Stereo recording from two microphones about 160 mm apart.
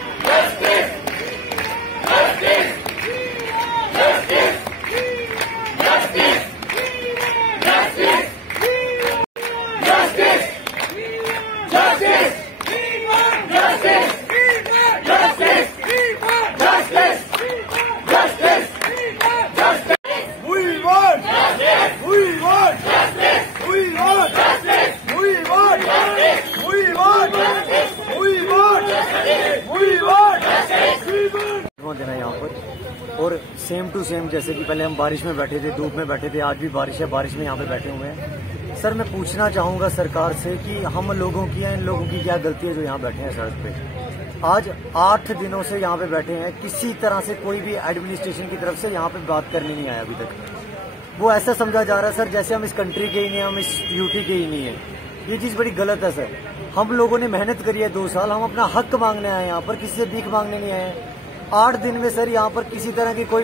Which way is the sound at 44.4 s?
20° left (ahead or behind).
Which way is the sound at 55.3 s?
20° left (ahead or behind).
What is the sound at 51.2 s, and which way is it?
A man's voice, 15° left (ahead or behind).